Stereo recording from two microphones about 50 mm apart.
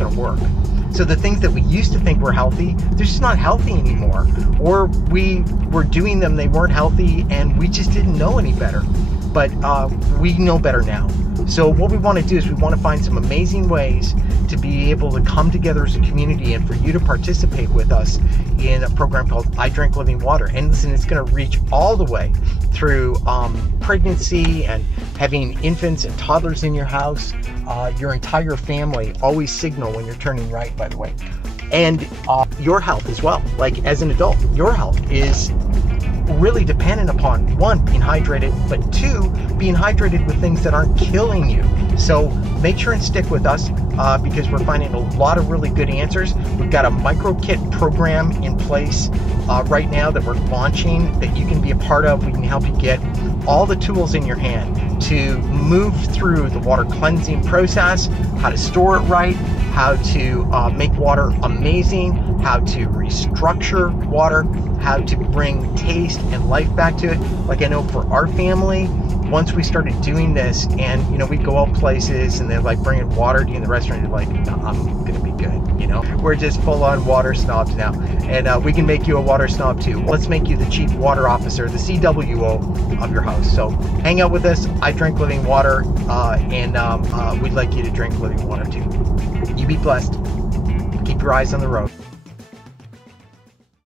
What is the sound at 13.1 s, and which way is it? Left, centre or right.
Speech, centre.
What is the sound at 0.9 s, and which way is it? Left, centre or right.
Speech, centre.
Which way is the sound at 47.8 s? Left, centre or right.
Centre.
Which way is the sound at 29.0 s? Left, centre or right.
Centre.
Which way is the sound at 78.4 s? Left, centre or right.
Centre.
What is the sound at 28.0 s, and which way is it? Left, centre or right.
Speech, right.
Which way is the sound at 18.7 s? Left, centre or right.
Centre.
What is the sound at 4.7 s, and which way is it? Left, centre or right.
Speech, centre.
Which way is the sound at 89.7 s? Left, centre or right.
Centre.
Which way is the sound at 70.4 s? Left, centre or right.
Centre.